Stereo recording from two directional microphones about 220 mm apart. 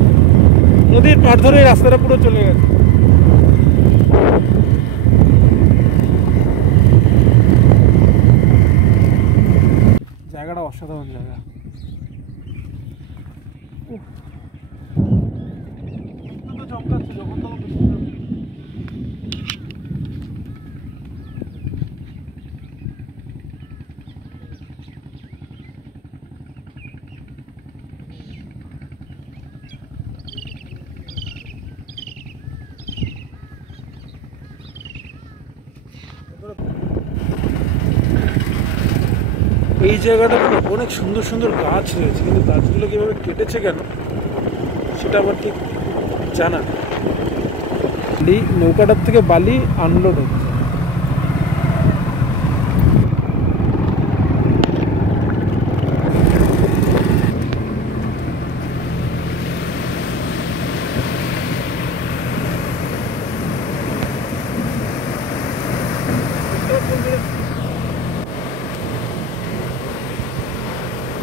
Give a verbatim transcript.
নদীর পাড় ধরে রাস্তাটা পুরো চলে গেছে। জায়গাটা অসাধারণ জায়গা। চমকাচ্ছে যখন তখন এই জায়গাটা অনেক সুন্দর সুন্দর গাছ রয়েছে, কিন্তু গাছগুলো কিভাবে কেটেছে কেন সেটা আমার ঠিক জানা নেই। এই নৌকাটার থেকে বালি আনলোড হচ্ছে।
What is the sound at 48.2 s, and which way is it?
Speech, 35° left (ahead or behind).